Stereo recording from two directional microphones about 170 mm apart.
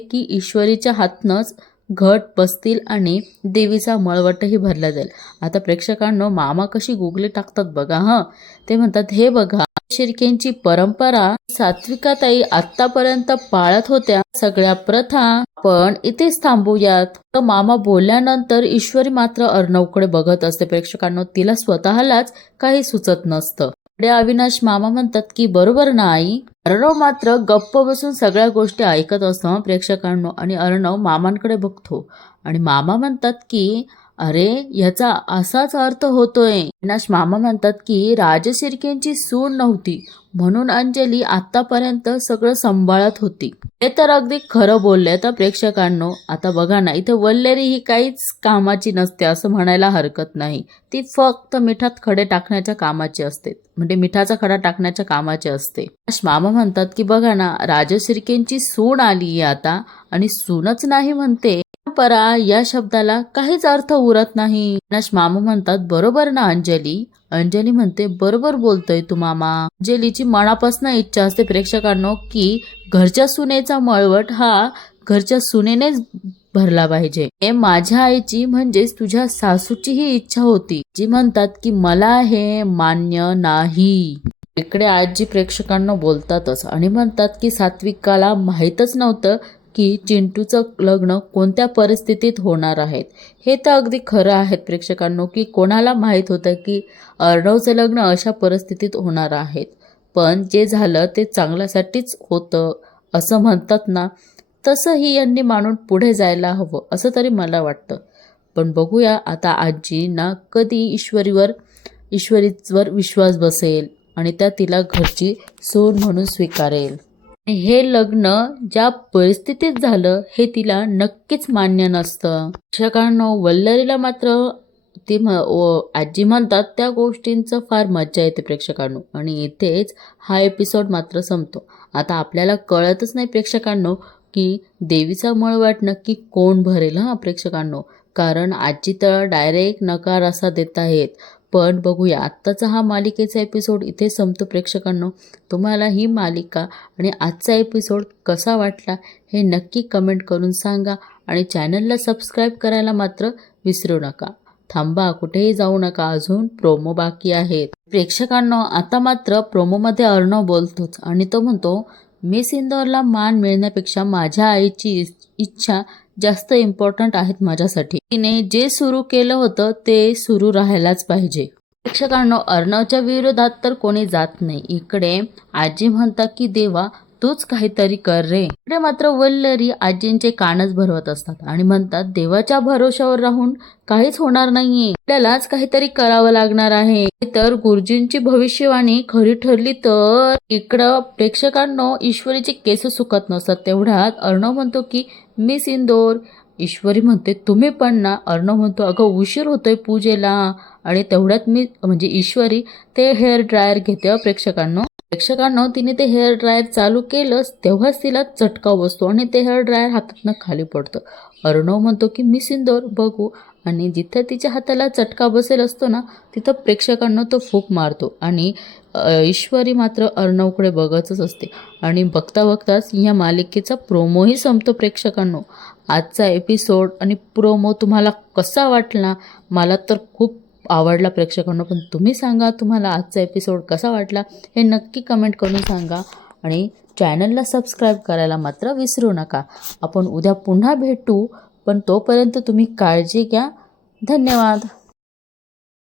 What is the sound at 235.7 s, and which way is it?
A woman's voice, 25° left (ahead or behind).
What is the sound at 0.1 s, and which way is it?
A woman's voice, 25° left (ahead or behind).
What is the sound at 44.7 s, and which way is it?
Speech, 25° left (ahead or behind).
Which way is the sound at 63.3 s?
35° left (ahead or behind).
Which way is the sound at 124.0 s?
25° left (ahead or behind).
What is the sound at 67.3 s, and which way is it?
Speech, 20° left (ahead or behind).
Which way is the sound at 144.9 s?
15° left (ahead or behind).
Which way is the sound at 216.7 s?
15° left (ahead or behind).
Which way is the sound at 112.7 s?
20° left (ahead or behind).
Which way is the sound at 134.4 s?
25° left (ahead or behind).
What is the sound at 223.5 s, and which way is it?
A woman's voice, 20° left (ahead or behind).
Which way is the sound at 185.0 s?
15° left (ahead or behind).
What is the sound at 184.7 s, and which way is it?
A woman's voice, 5° right (ahead or behind).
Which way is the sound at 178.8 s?
20° left (ahead or behind).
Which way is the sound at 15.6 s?
20° left (ahead or behind).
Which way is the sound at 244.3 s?
Centre (ahead or behind).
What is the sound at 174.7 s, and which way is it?
Speech, 20° left (ahead or behind).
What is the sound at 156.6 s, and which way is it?
Speech, 25° left (ahead or behind).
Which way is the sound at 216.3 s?
5° left (ahead or behind).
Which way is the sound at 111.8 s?
20° left (ahead or behind).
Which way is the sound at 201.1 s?
20° left (ahead or behind).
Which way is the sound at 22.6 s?
20° left (ahead or behind).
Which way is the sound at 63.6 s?
20° left (ahead or behind).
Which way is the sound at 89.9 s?
20° left (ahead or behind).